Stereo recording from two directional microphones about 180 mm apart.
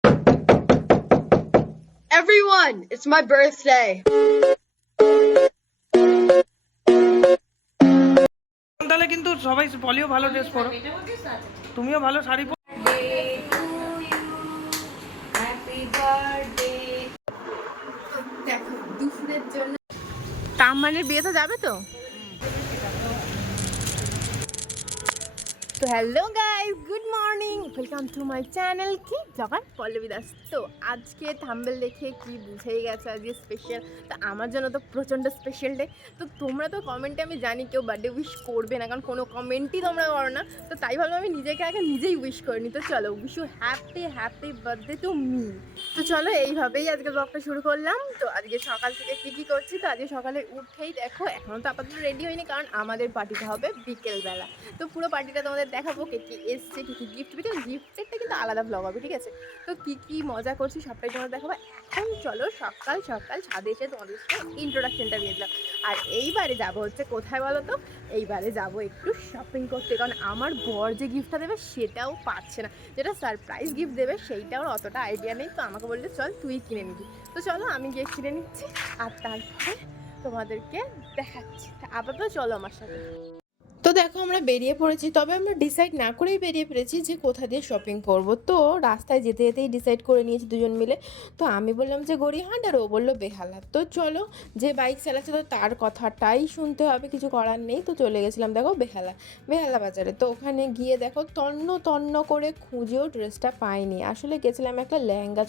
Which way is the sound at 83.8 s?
50° left (ahead or behind).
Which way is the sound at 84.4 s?
45° left (ahead or behind).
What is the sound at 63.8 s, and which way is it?
Speech, 10° right (ahead or behind).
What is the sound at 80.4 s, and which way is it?
Speech, 5° right (ahead or behind).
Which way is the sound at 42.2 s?
5° right (ahead or behind).